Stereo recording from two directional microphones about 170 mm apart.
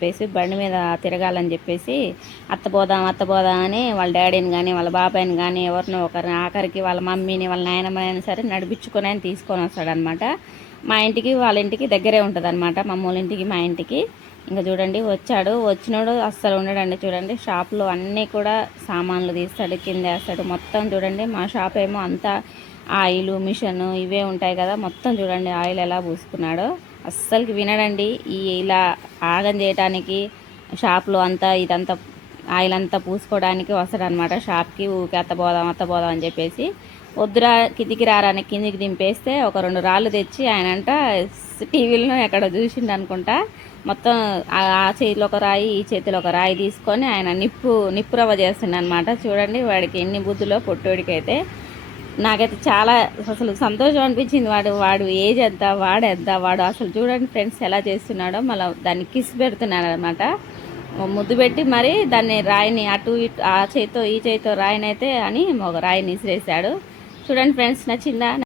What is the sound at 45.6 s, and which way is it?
A woman's voice, centre (ahead or behind).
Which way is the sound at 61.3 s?
Centre (ahead or behind).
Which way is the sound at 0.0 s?
5° left (ahead or behind).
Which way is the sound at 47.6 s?
20° left (ahead or behind).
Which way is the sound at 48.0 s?
Centre (ahead or behind).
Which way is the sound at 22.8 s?
5° left (ahead or behind).